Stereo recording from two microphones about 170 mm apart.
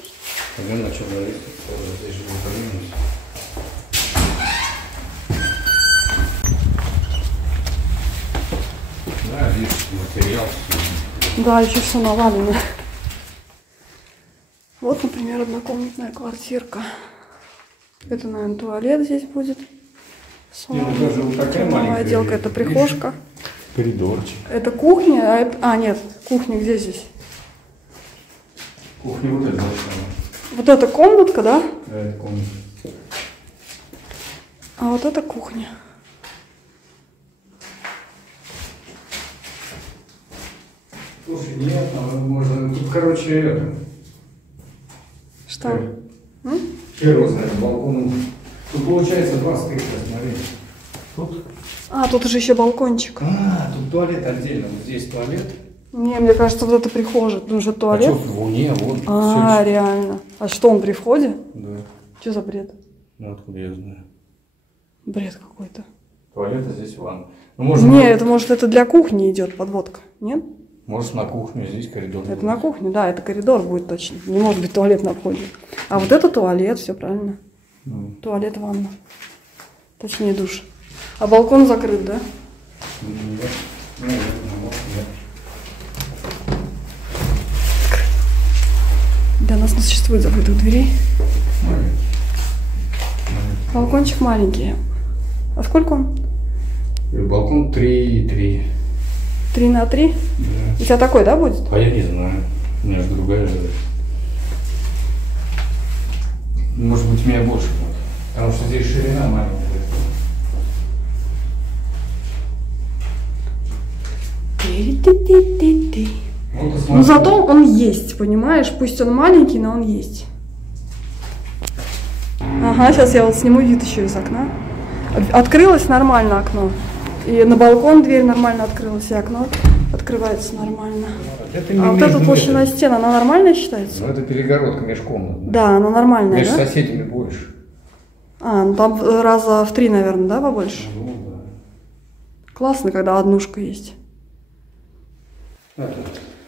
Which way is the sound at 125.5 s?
5° right (ahead or behind).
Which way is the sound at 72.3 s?
5° left (ahead or behind).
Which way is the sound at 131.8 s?
5° left (ahead or behind).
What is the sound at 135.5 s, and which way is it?
A woman's voice, 5° left (ahead or behind).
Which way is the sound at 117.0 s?
Centre (ahead or behind).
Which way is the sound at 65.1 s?
5° left (ahead or behind).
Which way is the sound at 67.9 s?
5° left (ahead or behind).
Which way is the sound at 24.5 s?
15° left (ahead or behind).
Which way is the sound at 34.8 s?
Centre (ahead or behind).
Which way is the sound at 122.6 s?
Centre (ahead or behind).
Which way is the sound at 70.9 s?
35° right (ahead or behind).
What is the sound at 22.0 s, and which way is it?
A woman's voice, 5° left (ahead or behind).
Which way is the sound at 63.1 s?
45° right (ahead or behind).